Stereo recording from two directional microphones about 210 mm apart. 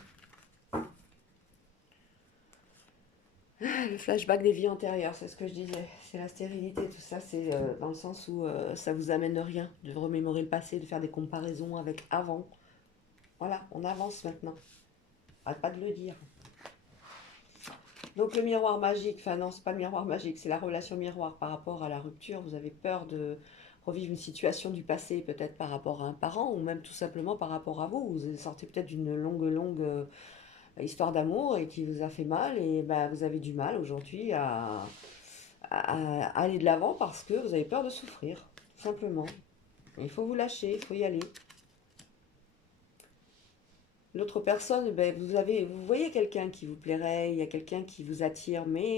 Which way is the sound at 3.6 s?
40° left (ahead or behind).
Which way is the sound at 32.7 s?
35° left (ahead or behind).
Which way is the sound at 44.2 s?
30° left (ahead or behind).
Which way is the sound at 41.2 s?
Centre (ahead or behind).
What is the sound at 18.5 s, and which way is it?
Speech, 30° left (ahead or behind).